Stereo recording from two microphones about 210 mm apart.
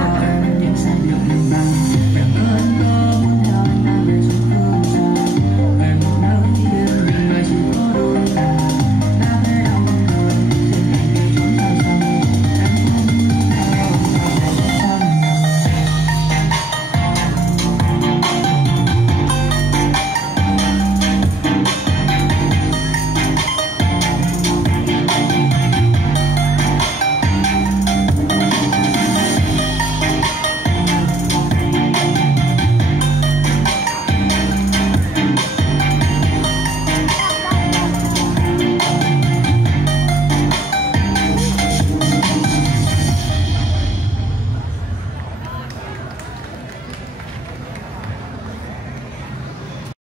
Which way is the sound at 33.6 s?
35° left (ahead or behind).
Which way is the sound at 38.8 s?
30° left (ahead or behind).